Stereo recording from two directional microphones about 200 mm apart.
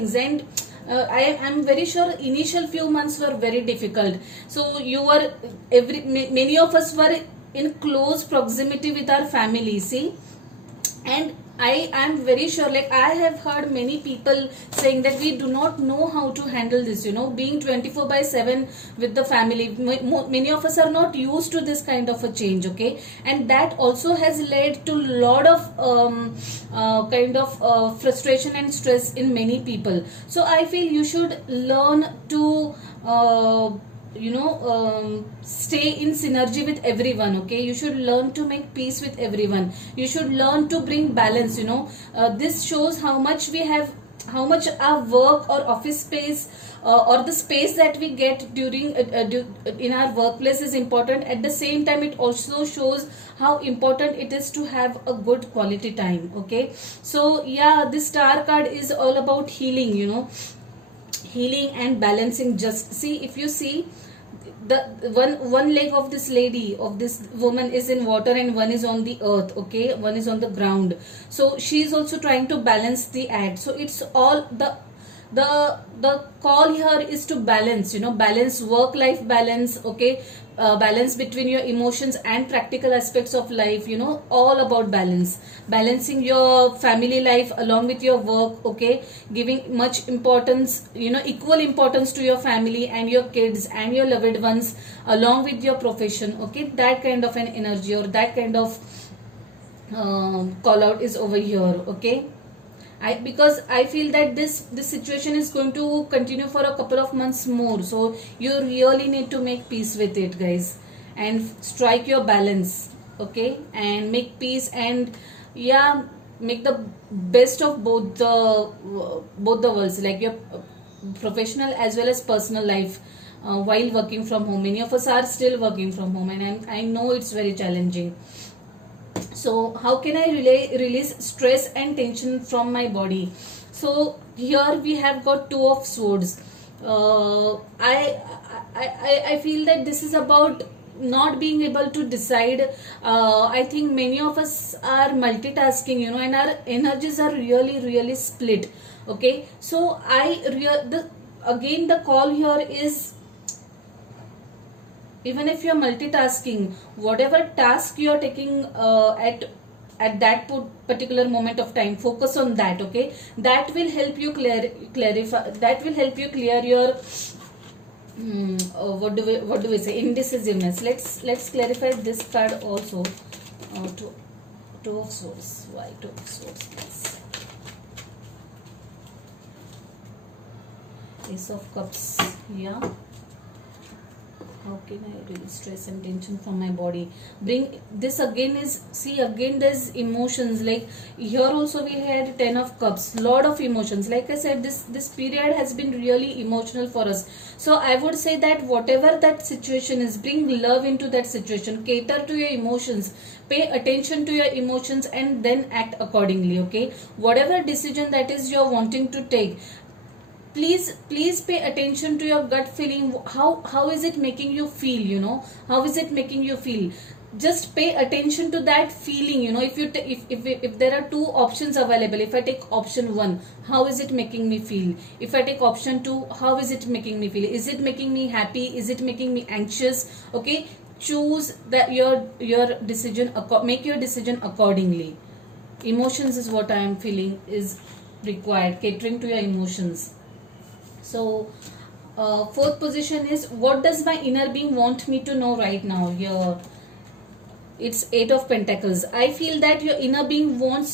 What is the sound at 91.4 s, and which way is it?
Speech, 55° right (ahead or behind).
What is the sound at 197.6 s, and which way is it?
A woman's voice, 50° right (ahead or behind).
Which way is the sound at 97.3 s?
50° right (ahead or behind).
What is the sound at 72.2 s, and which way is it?
A woman's voice, 50° right (ahead or behind).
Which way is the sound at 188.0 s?
50° right (ahead or behind).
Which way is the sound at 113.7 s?
50° right (ahead or behind).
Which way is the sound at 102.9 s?
50° right (ahead or behind).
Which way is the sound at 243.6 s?
45° right (ahead or behind).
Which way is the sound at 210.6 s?
50° right (ahead or behind).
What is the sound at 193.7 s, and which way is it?
A woman's voice, 55° right (ahead or behind).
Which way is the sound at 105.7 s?
50° right (ahead or behind).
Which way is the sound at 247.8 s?
50° right (ahead or behind).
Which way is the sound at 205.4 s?
50° right (ahead or behind).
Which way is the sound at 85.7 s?
55° right (ahead or behind).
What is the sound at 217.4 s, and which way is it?
A woman's voice, 50° right (ahead or behind).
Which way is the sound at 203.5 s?
50° right (ahead or behind).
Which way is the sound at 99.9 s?
50° right (ahead or behind).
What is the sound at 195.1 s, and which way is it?
A woman's voice, 50° right (ahead or behind).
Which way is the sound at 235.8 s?
50° right (ahead or behind).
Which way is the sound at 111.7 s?
50° right (ahead or behind).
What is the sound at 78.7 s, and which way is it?
A woman's voice, 55° right (ahead or behind).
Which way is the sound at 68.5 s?
50° right (ahead or behind).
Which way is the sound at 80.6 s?
55° right (ahead or behind).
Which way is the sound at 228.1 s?
50° right (ahead or behind).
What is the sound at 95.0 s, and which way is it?
Speech, 55° right (ahead or behind).